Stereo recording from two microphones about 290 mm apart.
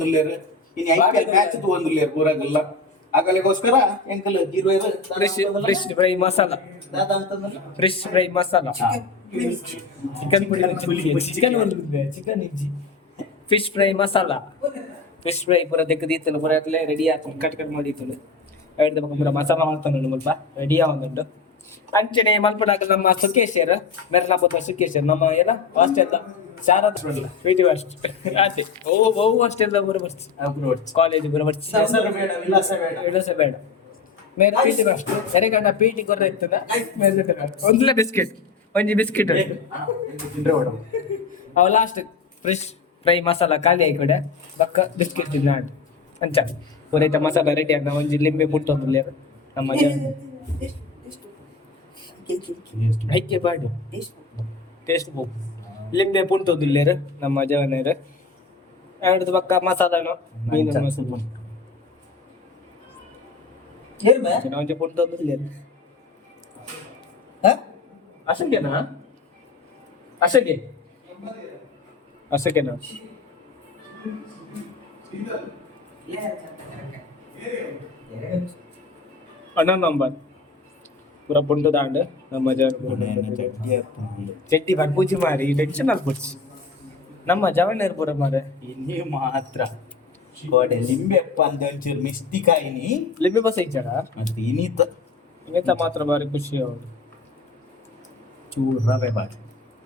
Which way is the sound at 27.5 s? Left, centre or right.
Left.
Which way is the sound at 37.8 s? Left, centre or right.
Centre.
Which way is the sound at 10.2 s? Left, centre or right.
Left.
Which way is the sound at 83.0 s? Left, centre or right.
Left.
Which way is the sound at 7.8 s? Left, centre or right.
Centre.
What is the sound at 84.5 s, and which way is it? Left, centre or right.
Speech, centre.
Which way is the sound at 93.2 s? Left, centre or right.
Centre.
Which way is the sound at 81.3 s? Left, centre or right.
Centre.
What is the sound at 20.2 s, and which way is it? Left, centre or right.
Speech, centre.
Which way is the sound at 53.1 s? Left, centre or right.
Centre.